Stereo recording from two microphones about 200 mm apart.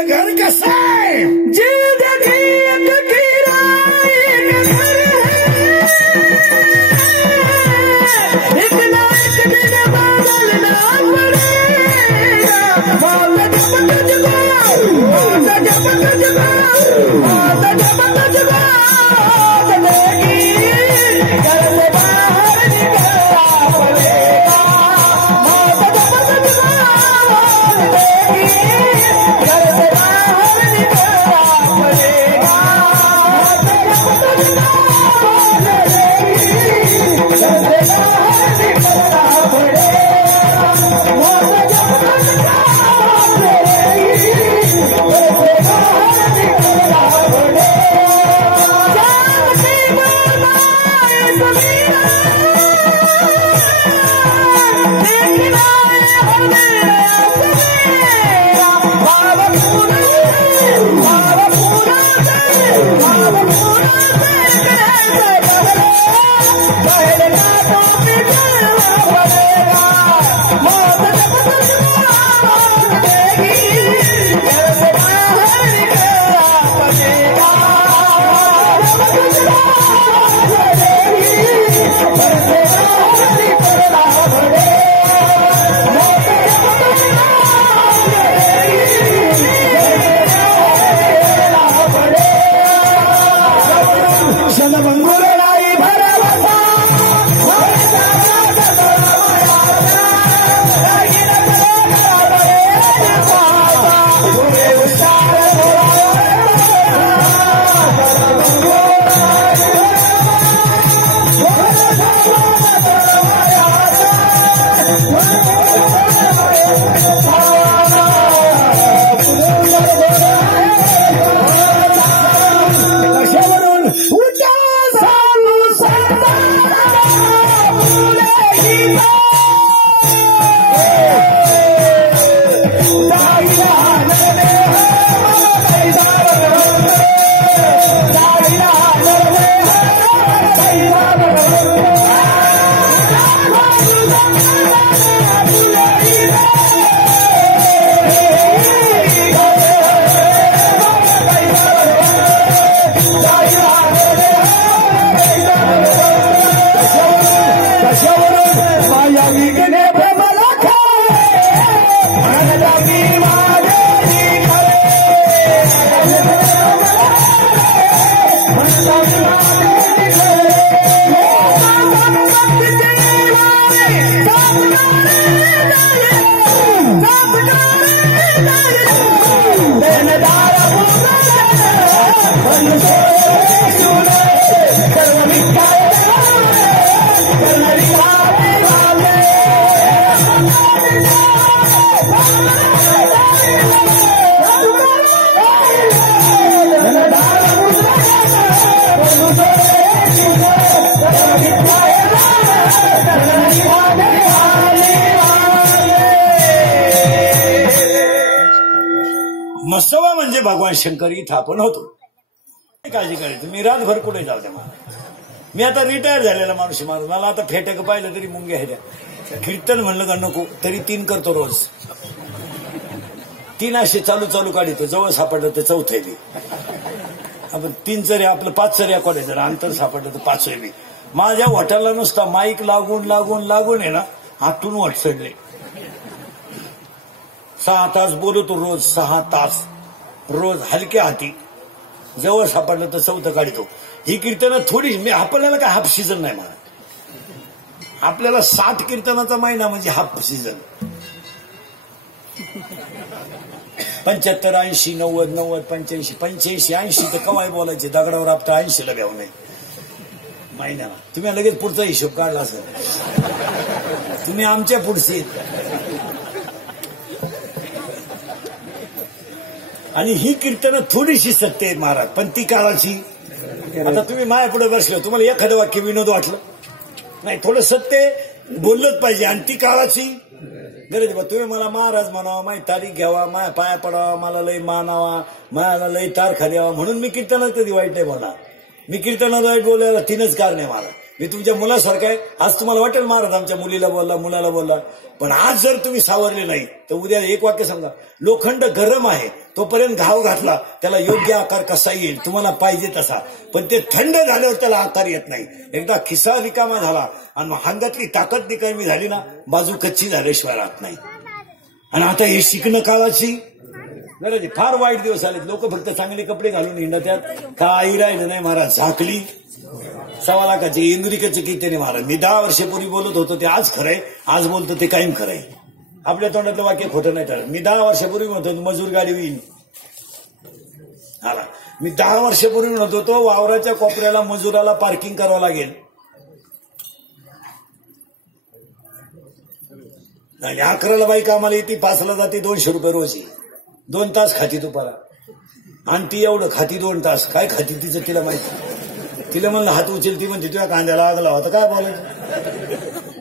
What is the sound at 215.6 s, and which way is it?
A man's voice, 35° right (ahead or behind).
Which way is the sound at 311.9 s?
30° right (ahead or behind).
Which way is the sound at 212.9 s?
35° right (ahead or behind).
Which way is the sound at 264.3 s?
30° right (ahead or behind).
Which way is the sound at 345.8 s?
30° right (ahead or behind).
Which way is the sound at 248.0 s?
35° right (ahead or behind).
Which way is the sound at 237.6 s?
30° right (ahead or behind).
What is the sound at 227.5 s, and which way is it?
A man's voice, 30° right (ahead or behind).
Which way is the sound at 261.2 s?
30° right (ahead or behind).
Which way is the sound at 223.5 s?
35° right (ahead or behind).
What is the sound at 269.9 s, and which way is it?
Speech, 30° right (ahead or behind).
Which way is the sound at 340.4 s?
30° right (ahead or behind).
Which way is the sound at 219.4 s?
30° right (ahead or behind).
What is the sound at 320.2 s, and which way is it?
A man's voice, 30° right (ahead or behind).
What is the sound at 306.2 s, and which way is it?
A man's voice, 30° right (ahead or behind).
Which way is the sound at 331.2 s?
30° right (ahead or behind).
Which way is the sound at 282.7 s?
30° right (ahead or behind).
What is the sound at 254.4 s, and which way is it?
A man's voice, 30° right (ahead or behind).